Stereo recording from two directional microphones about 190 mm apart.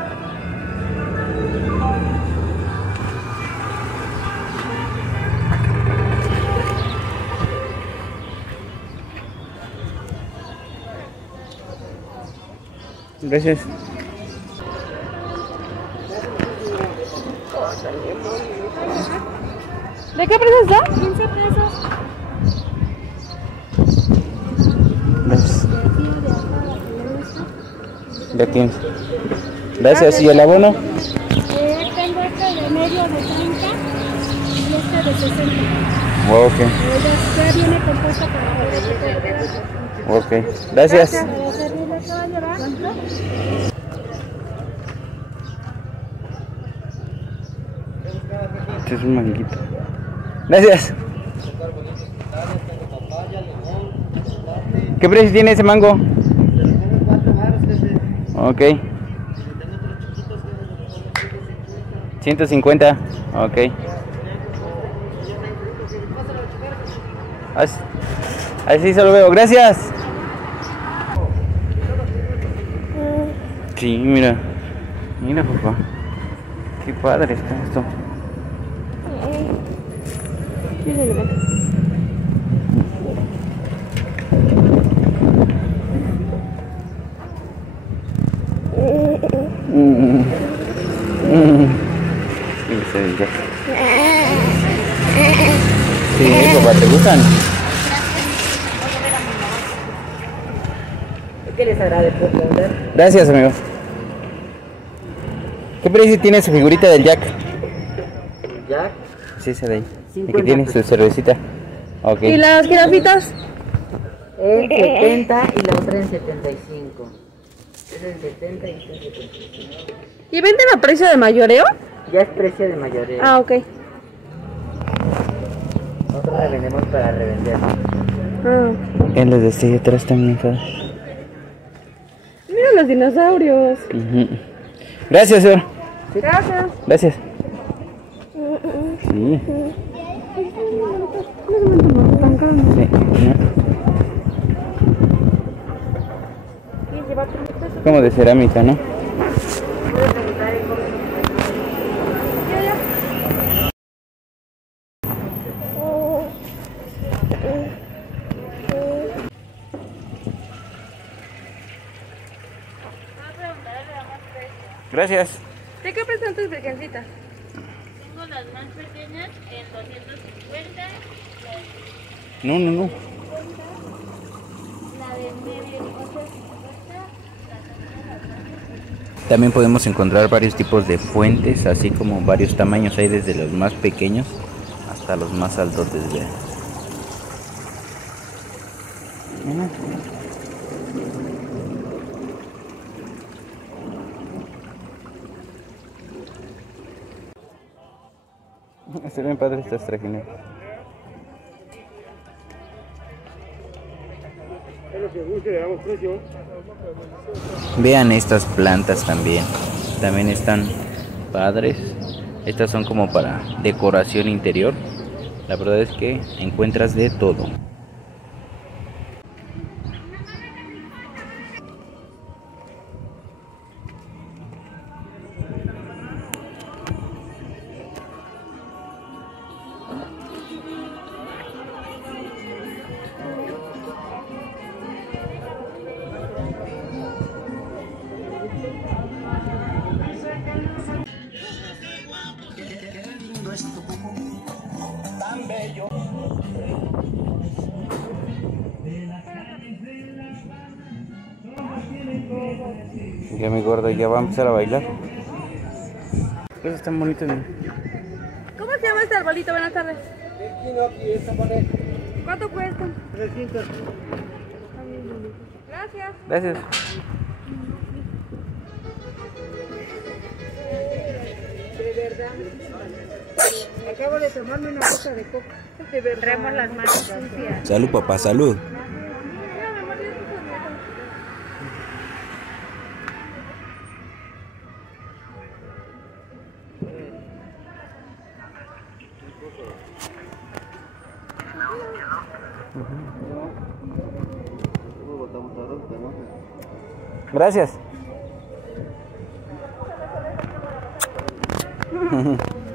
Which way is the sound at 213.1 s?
10° right (ahead or behind).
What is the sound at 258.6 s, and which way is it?
Speech, 15° left (ahead or behind).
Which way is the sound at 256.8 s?
30° left (ahead or behind).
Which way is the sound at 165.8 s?
5° left (ahead or behind).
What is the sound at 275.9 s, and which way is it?
Speech, 35° left (ahead or behind).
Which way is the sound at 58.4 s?
30° left (ahead or behind).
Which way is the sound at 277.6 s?
40° right (ahead or behind).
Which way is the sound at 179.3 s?
25° right (ahead or behind).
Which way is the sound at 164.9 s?
25° left (ahead or behind).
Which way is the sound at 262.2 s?
Centre (ahead or behind).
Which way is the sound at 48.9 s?
45° left (ahead or behind).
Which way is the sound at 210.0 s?
15° right (ahead or behind).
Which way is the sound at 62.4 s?
35° left (ahead or behind).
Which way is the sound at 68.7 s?
35° left (ahead or behind).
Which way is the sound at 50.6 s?
50° left (ahead or behind).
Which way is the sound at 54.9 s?
40° left (ahead or behind).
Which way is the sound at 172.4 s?
45° left (ahead or behind).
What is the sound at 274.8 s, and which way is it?
Speech, 15° right (ahead or behind).